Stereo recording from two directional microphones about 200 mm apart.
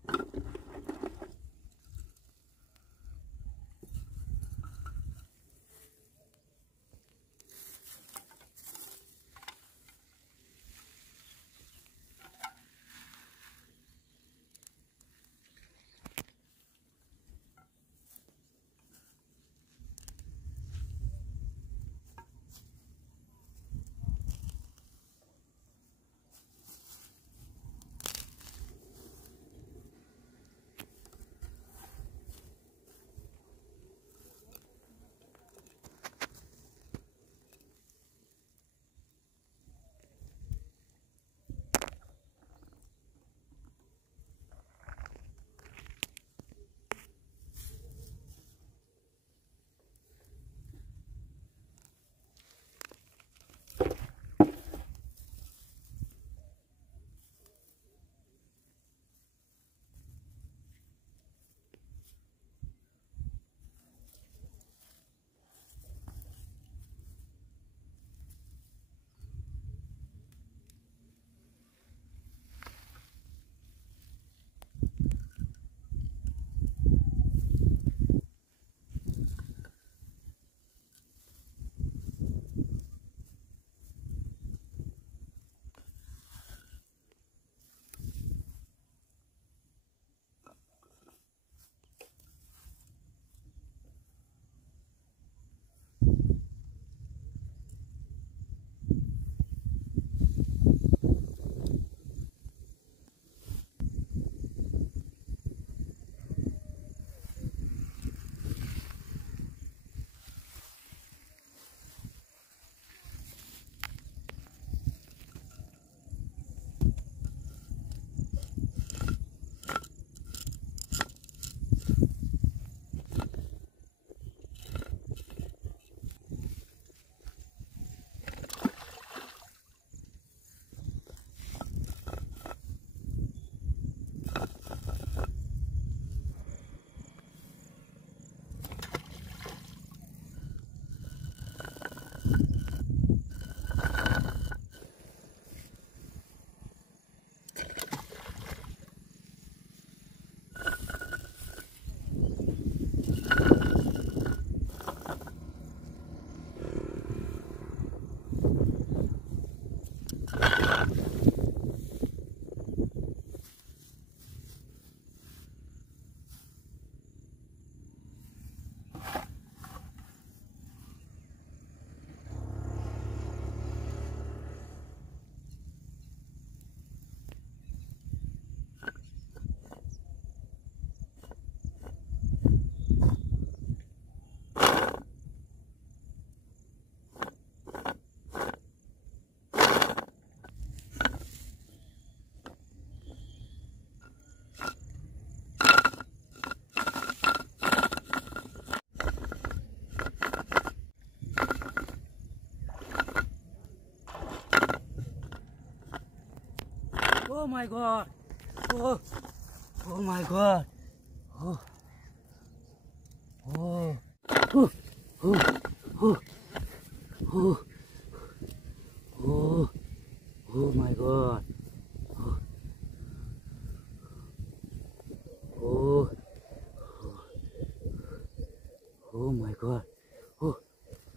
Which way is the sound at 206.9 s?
5° left (ahead or behind).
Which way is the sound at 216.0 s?
10° right (ahead or behind).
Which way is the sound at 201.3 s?
5° right (ahead or behind).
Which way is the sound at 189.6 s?
15° left (ahead or behind).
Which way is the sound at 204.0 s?
5° left (ahead or behind).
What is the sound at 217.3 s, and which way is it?
Speech, 20° right (ahead or behind).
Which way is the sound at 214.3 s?
5° left (ahead or behind).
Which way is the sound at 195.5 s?
10° left (ahead or behind).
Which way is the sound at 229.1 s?
5° right (ahead or behind).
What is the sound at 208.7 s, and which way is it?
Speech, 5° right (ahead or behind).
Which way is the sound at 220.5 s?
20° right (ahead or behind).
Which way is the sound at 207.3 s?
10° right (ahead or behind).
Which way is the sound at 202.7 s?
Centre (ahead or behind).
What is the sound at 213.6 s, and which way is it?
Speech, 5° right (ahead or behind).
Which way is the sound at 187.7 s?
10° left (ahead or behind).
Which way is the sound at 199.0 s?
5° right (ahead or behind).